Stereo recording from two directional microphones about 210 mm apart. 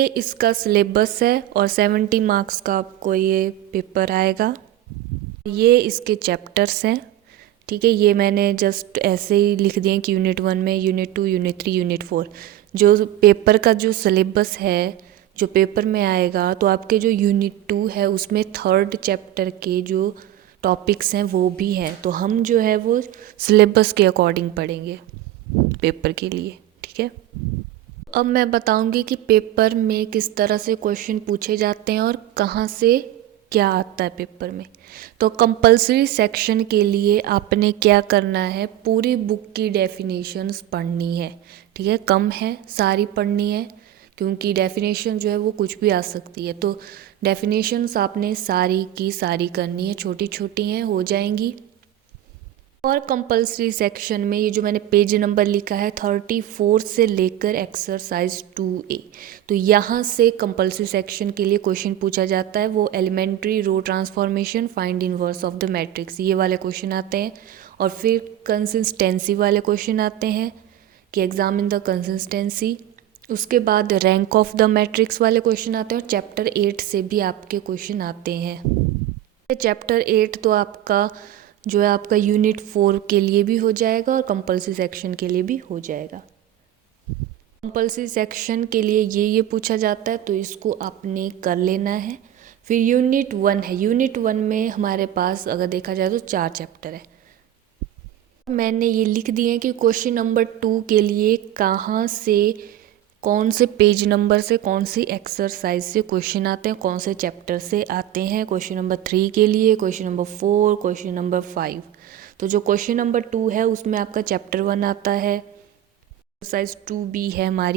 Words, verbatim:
ये इसका सिलेबस है और सत्तर मार्क्स का आपको ये पेपर आएगा। ये इसके चैप्टर्स हैं, ठीक है। ये मैंने जस्ट ऐसे ही लिख दिए कि यूनिट वन में, unit to, unit three, unit four. जो पेपर का जो सिलेबस है, जो पेपर में आएगा, तो आपके जो यूनिट टू है उसमें थर्ड चैप्टर के जो टॉपिक्स हैं वो भी हैं। तो हम जो है वो सिलेबस के अकॉर्डिंग पढ़ेंगे पेपर के लिए, ठीक है। अब मैं बताऊंगी कि पेपर में किस तरह से क्वेश्चन पूछे जाते हैं और कहाँ से क्या आता है पेपर में। तो कंपलसरी सेक्शन के लिए आपने क्या करना है, पूरी बुक की डेफिनेशंस पढ़नी है, ठीक है। कम है, सारी पढ़नी है, क्योंकि डेफिनेशन जो है वो कुछ भी आ सकती है। तो डेफिनेशंस आपने सारी की सारी करनी है, छोटी छोटी हैं, हो जाएंगी। और कंपलसरी सेक्शन में ये जो मैंने पेज नंबर लिखा है चौंतीस से लेकर एक्सरसाइज टू ए, तो यहाँ से कंपलसरी सेक्शन के लिए क्वेश्चन पूछा जाता है। वो elementary row transformation, find inverse of the matrix, ये वाले क्वेश्चन आते हैं। और फिर कंसिस्टेंसी वाले क्वेश्चन आते हैं कि एग्जामिन द कंसिस्टेंसी। उसके बाद रैंक ऑफ द मैट्रिक्स वाले क्वेश्चन आते हैं और चैप्टर एट से भी आपके क्वेश्चन आते हैं। चैप्टर एट तो आपका जो है आपका यूनिट फोर के लिए भी हो जाएगा और कंपलसरी सेक्शन के लिए भी हो जाएगा। कंपलसरी सेक्शन के लिए ये ये पूछा जाता है, तो इसको आपने कर लेना है। फिर यूनिट वन है, यूनिट वन में हमारे पास अगर देखा जाए तो चार चैप्टर है। मैंने ये लिख दिए कि क्वेश्चन नंबर टू के लिए कहाँ से, कौन से पेज नंबर से, कौन सी एक्सरसाइज से क्वेश्चन आते हैं, कौन से चैप्टर से आते हैं। क्वेश्चन नंबर थ्री के लिए, question number four, question number five. तो जो क्वेश्चन नंबर टू है उसमें आपका चैप्टर वन आता है, एक्सरसाइज टू बी है हमारी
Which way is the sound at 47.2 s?
50° right (ahead or behind).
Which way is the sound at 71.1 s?
45° right (ahead or behind).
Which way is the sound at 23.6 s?
50° right (ahead or behind).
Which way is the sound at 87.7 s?
40° right (ahead or behind).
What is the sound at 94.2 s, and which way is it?
A woman's voice, 40° right (ahead or behind).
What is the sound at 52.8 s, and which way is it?
A woman's voice, 45° right (ahead or behind).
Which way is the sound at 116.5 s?
40° right (ahead or behind).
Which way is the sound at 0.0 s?
45° right (ahead or behind).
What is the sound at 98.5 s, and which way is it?
Speech, 40° right (ahead or behind).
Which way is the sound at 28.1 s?
45° right (ahead or behind).